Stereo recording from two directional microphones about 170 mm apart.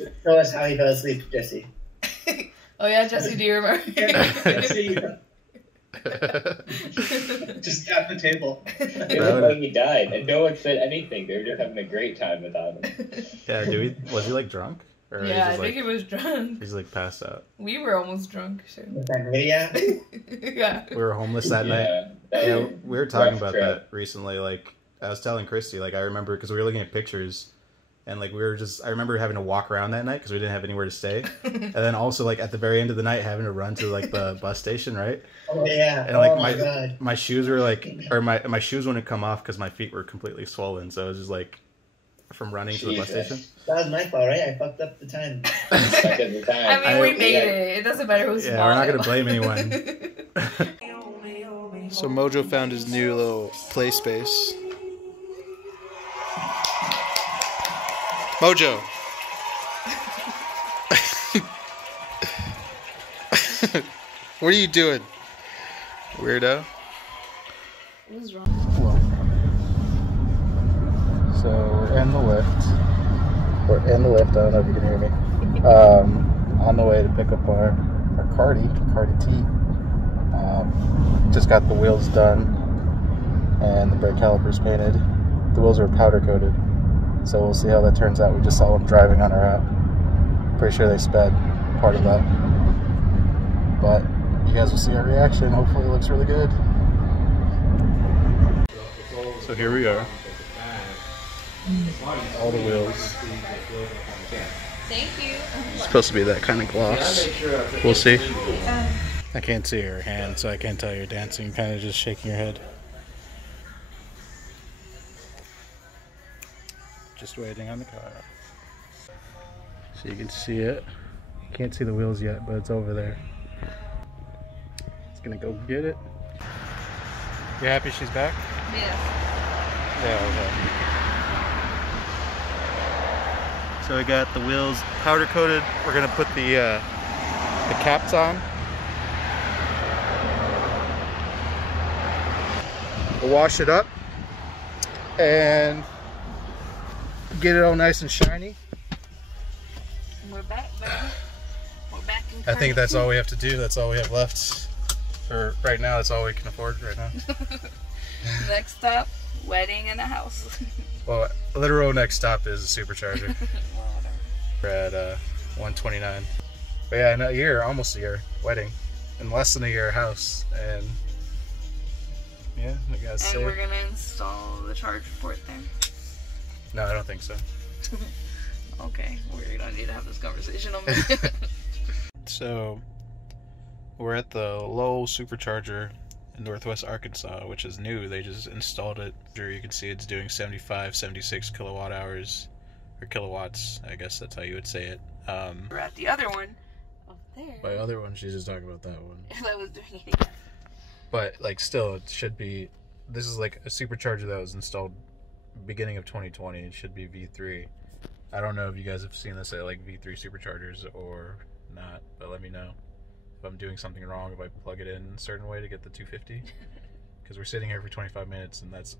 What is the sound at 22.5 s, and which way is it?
A man's voice, 20° right (ahead or behind).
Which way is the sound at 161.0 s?
15° right (ahead or behind).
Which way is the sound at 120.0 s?
15° right (ahead or behind).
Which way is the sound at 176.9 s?
10° right (ahead or behind).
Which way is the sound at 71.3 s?
25° right (ahead or behind).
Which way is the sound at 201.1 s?
20° right (ahead or behind).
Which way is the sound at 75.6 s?
30° right (ahead or behind).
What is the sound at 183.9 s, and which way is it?
Speech, 5° right (ahead or behind).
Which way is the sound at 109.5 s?
25° right (ahead or behind).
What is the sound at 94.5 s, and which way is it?
Speech, 25° right (ahead or behind).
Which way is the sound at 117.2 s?
5° left (ahead or behind).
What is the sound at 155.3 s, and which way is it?
Speech, 25° right (ahead or behind).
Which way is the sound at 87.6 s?
25° right (ahead or behind).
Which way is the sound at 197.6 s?
65° right (ahead or behind).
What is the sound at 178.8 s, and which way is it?
Speech, 15° left (ahead or behind).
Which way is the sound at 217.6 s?
20° right (ahead or behind).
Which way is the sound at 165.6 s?
10° right (ahead or behind).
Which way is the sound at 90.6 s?
25° right (ahead or behind).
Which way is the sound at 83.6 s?
25° right (ahead or behind).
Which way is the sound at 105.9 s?
Centre (ahead or behind).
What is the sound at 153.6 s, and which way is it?
Speech, 35° right (ahead or behind).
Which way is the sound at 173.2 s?
15° left (ahead or behind).